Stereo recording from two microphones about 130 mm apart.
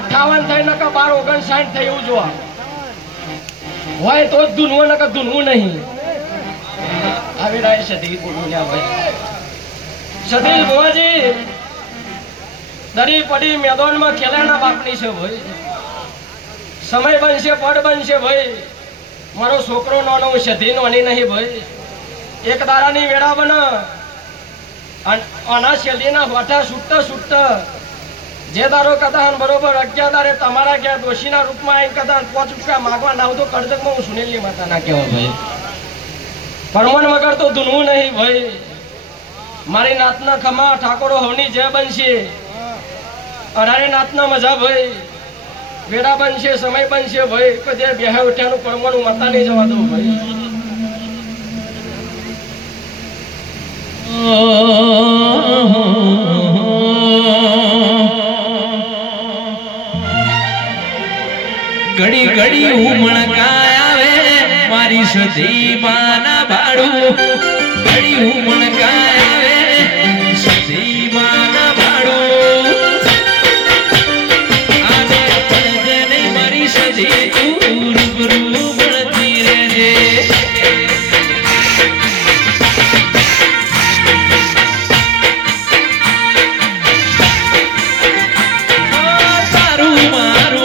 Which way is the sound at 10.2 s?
55° left (ahead or behind).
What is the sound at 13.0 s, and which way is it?
A man's voice, 55° left (ahead or behind).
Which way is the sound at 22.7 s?
55° left (ahead or behind).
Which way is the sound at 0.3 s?
50° left (ahead or behind).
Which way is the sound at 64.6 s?
40° left (ahead or behind).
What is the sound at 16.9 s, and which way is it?
A man's voice, 55° left (ahead or behind).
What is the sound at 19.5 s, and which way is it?
A man's voice, 60° left (ahead or behind).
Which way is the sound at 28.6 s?
60° left (ahead or behind).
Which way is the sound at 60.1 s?
50° left (ahead or behind).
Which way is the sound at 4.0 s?
60° left (ahead or behind).